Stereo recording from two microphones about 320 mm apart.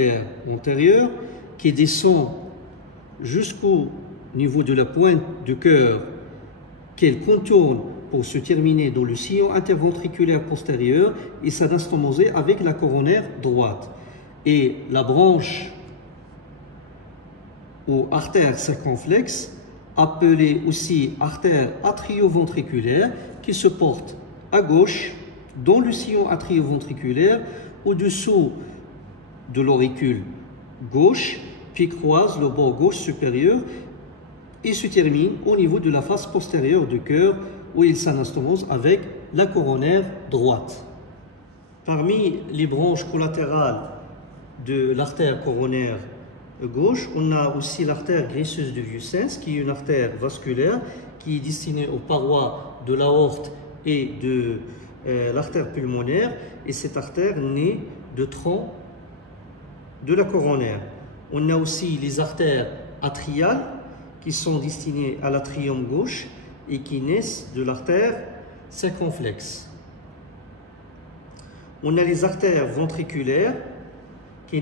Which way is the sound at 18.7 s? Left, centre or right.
Left.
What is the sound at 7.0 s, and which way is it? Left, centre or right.
A man's voice, left.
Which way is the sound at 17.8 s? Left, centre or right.
Left.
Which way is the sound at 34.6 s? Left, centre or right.
Left.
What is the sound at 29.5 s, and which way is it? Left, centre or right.
A man's voice, left.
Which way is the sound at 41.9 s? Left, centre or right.
Left.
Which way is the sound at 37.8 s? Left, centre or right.
Left.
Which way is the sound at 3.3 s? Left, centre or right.
Left.